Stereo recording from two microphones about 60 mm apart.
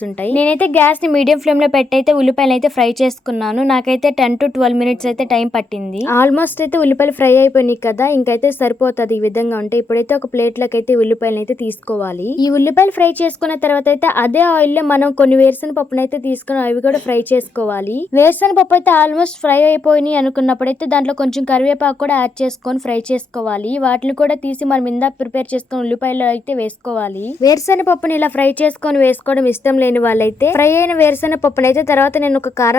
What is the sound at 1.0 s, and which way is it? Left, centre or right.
A woman's voice, centre.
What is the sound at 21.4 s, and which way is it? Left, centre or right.
A woman's voice, left.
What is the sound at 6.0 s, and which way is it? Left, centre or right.
A woman's voice, left.